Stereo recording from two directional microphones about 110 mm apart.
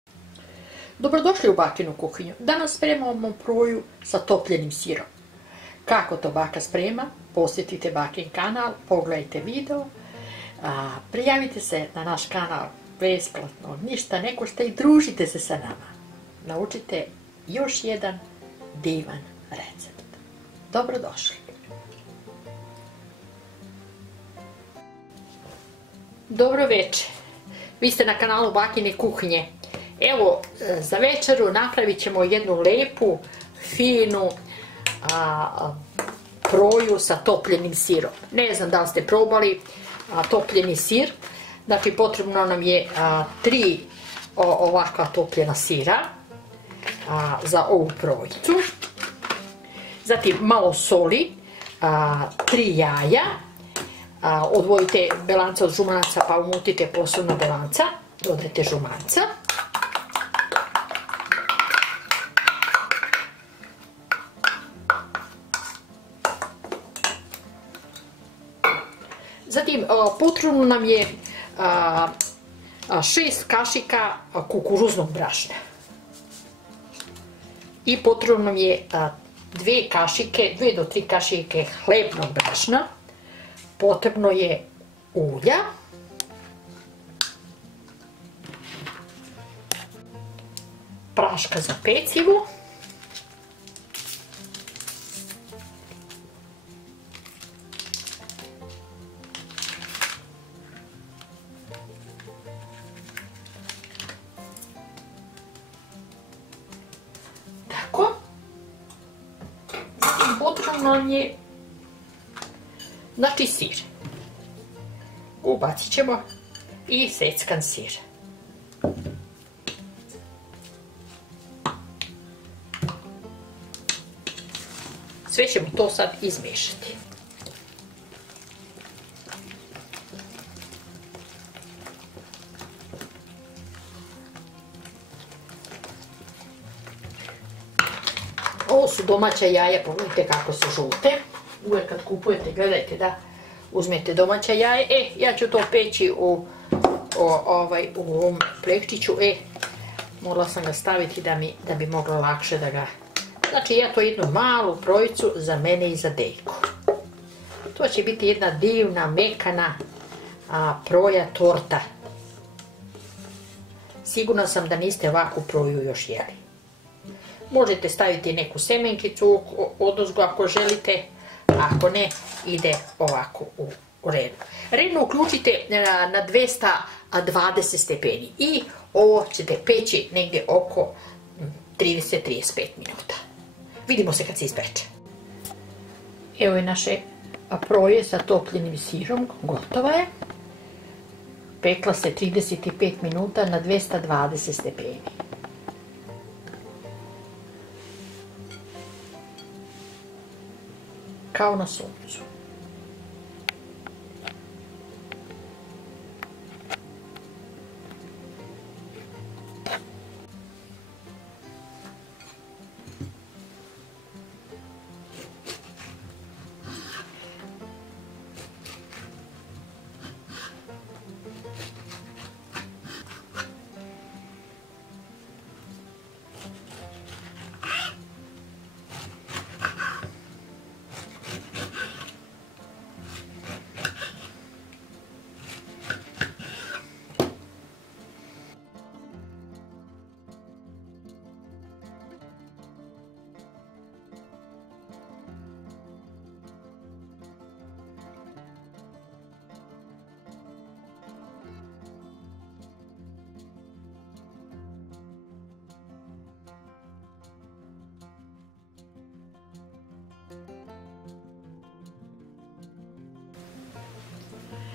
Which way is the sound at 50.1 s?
20° left (ahead or behind).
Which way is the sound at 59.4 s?
10° left (ahead or behind).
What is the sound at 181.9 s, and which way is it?
A woman's voice, 30° left (ahead or behind).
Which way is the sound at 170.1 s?
30° left (ahead or behind).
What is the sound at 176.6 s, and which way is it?
A woman's voice, 30° left (ahead or behind).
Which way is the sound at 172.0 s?
30° left (ahead or behind).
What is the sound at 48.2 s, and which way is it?
A woman's voice, 35° left (ahead or behind).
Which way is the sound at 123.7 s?
10° left (ahead or behind).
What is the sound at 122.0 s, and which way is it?
Finger snapping, 20° left (ahead or behind).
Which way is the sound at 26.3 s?
35° left (ahead or behind).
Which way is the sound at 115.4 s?
20° left (ahead or behind).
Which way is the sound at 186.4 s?
15° left (ahead or behind).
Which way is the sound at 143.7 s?
30° left (ahead or behind).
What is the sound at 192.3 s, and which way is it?
Speech, 5° left (ahead or behind).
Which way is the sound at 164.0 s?
35° left (ahead or behind).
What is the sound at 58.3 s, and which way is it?
A woman's voice, 35° left (ahead or behind).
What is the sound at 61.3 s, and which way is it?
Music, 10° left (ahead or behind).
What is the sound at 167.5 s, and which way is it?
Speech, 30° left (ahead or behind).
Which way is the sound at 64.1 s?
10° left (ahead or behind).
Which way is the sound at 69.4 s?
35° left (ahead or behind).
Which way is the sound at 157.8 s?
35° left (ahead or behind).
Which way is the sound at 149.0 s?
30° left (ahead or behind).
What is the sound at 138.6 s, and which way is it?
A woman's voice, 25° left (ahead or behind).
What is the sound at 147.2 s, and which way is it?
Speech, 35° left (ahead or behind).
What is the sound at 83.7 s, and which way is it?
Speech, 20° left (ahead or behind).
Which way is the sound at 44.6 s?
30° left (ahead or behind).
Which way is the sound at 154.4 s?
35° left (ahead or behind).